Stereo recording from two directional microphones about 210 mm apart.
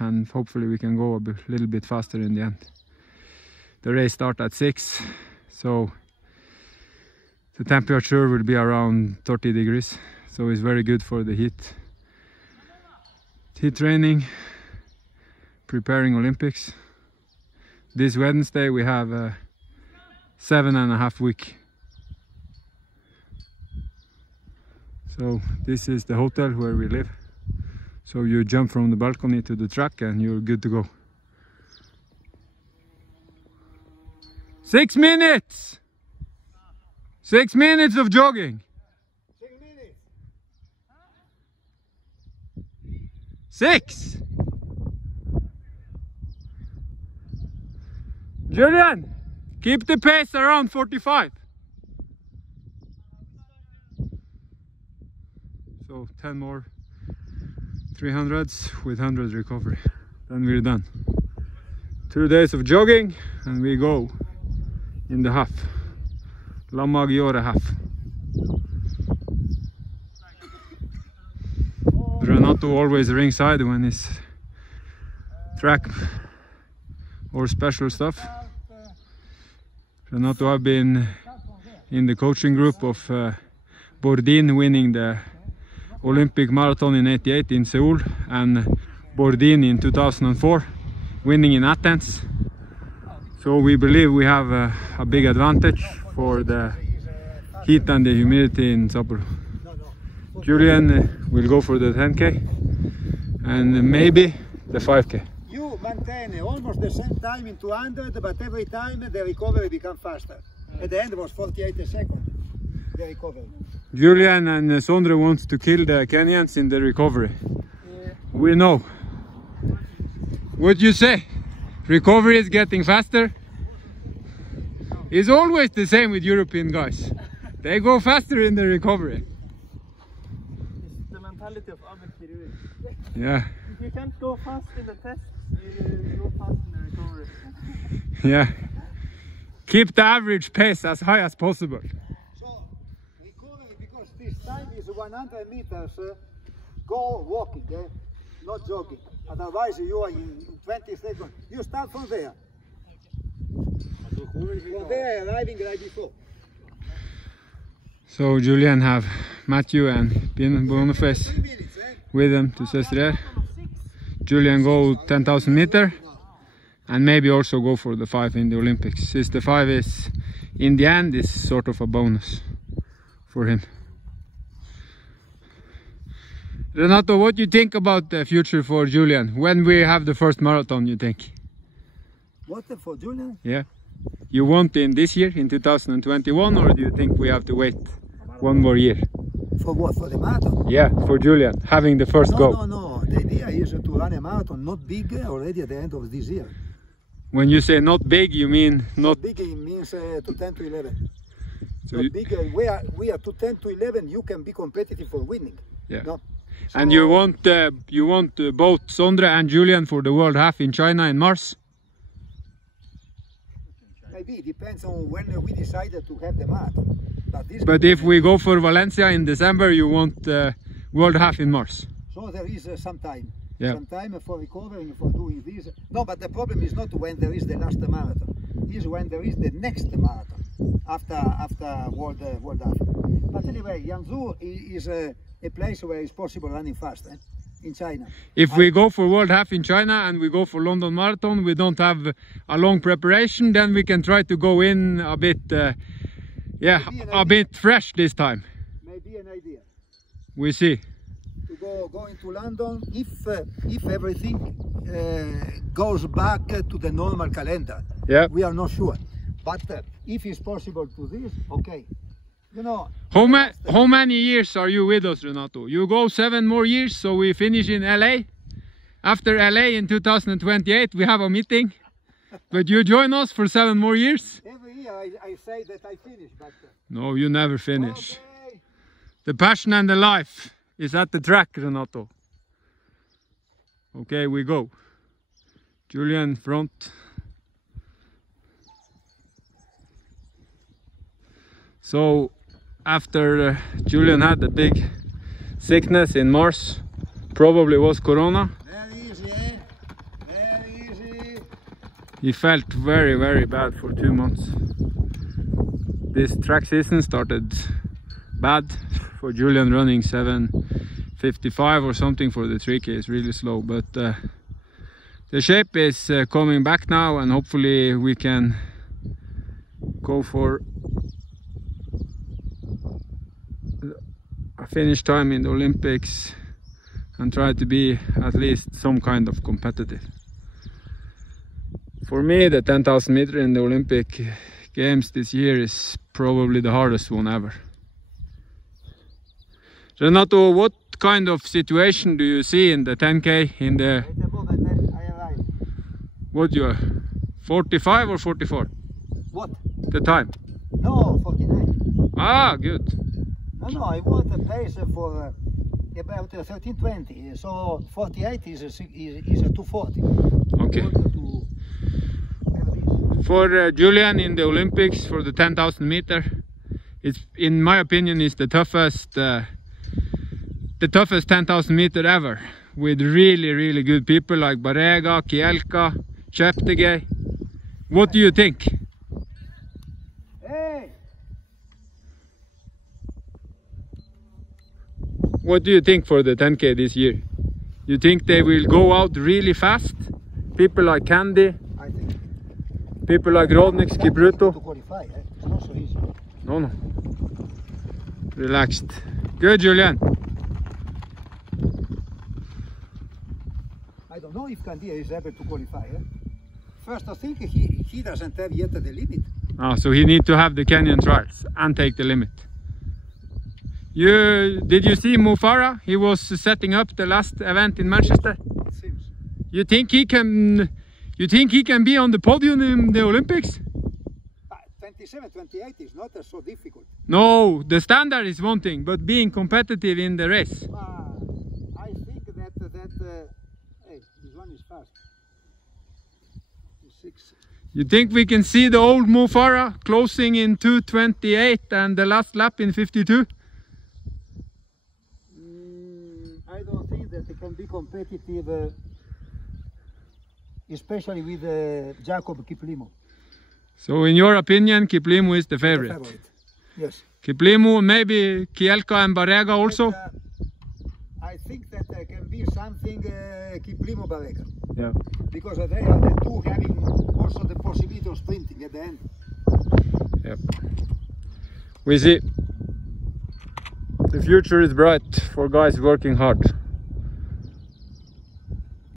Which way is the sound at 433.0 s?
Centre (ahead or behind).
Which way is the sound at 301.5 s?
Centre (ahead or behind).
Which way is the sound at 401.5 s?
Centre (ahead or behind).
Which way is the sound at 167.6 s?
10° right (ahead or behind).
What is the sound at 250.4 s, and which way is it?
Speech, 5° right (ahead or behind).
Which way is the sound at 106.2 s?
Centre (ahead or behind).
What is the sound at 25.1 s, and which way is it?
Speech, 10° right (ahead or behind).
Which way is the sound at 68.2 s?
35° left (ahead or behind).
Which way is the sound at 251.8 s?
15° left (ahead or behind).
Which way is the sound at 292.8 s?
5° right (ahead or behind).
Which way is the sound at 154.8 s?
45° right (ahead or behind).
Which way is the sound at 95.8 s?
5° right (ahead or behind).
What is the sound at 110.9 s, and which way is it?
Speech, 15° left (ahead or behind).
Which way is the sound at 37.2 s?
5° right (ahead or behind).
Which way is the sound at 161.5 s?
30° right (ahead or behind).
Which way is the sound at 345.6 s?
5° right (ahead or behind).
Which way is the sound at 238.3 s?
10° right (ahead or behind).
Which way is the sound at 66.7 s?
5° right (ahead or behind).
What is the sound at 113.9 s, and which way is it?
Speech, 10° right (ahead or behind).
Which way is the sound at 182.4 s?
Centre (ahead or behind).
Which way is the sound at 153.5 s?
15° left (ahead or behind).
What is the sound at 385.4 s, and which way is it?
Speech, 5° right (ahead or behind).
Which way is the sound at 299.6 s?
5° left (ahead or behind).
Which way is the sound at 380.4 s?
10° left (ahead or behind).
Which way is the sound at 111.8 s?
40° left (ahead or behind).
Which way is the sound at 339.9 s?
Centre (ahead or behind).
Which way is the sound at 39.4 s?
45° left (ahead or behind).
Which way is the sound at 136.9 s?
15° right (ahead or behind).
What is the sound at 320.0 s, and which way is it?
Speech, 5° right (ahead or behind).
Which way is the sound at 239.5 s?
10° right (ahead or behind).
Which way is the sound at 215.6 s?
Centre (ahead or behind).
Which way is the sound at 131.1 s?
5° right (ahead or behind).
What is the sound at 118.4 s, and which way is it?
Speech, 10° right (ahead or behind).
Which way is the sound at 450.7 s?
Centre (ahead or behind).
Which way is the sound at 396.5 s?
Centre (ahead or behind).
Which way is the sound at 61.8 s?
5° right (ahead or behind).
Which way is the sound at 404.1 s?
15° left (ahead or behind).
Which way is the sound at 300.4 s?
45° right (ahead or behind).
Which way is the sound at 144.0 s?
45° right (ahead or behind).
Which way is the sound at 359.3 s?
Centre (ahead or behind).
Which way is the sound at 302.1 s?
Centre (ahead or behind).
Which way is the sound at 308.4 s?
5° right (ahead or behind).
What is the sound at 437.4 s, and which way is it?
Speech, 5° right (ahead or behind).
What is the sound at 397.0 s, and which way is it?
Clip-clop, 15° left (ahead or behind).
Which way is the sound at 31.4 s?
10° left (ahead or behind).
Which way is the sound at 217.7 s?
10° right (ahead or behind).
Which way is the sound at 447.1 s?
Centre (ahead or behind).